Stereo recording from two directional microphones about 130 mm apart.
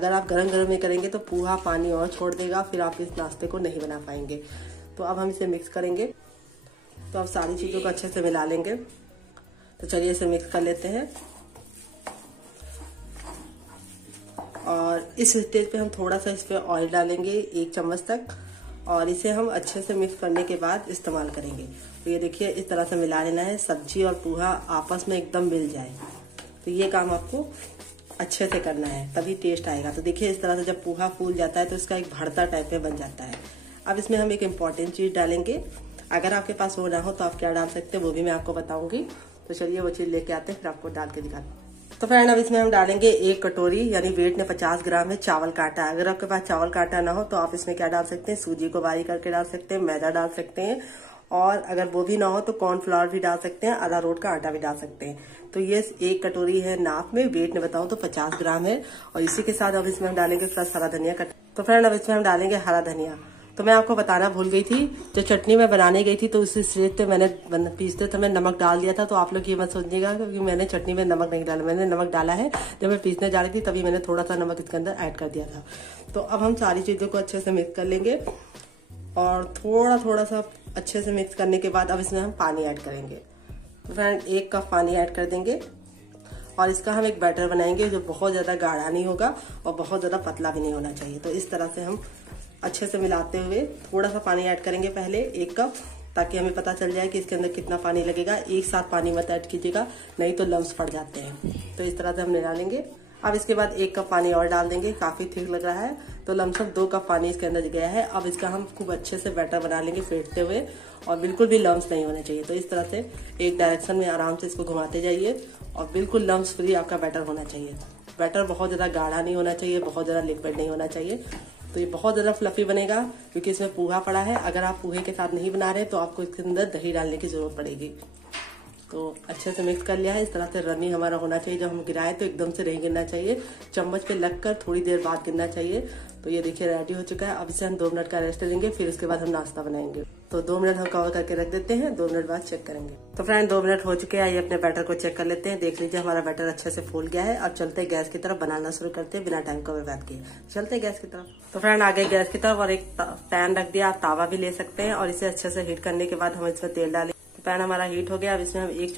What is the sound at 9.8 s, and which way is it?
A woman's voice, 40° right (ahead or behind).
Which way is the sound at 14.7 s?
60° right (ahead or behind).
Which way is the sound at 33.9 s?
60° right (ahead or behind).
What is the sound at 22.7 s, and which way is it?
Speech, 55° right (ahead or behind).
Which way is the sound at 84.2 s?
35° right (ahead or behind).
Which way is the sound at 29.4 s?
65° right (ahead or behind).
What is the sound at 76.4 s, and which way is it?
Speech, 60° right (ahead or behind).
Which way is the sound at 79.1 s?
55° right (ahead or behind).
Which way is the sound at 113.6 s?
45° right (ahead or behind).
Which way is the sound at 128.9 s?
45° right (ahead or behind).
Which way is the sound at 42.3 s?
50° right (ahead or behind).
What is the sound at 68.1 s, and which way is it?
A woman's voice, 35° right (ahead or behind).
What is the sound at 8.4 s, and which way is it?
Speech, 35° right (ahead or behind).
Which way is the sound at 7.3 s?
55° right (ahead or behind).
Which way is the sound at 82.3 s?
35° right (ahead or behind).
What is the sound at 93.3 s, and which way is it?
A woman's voice, 75° right (ahead or behind).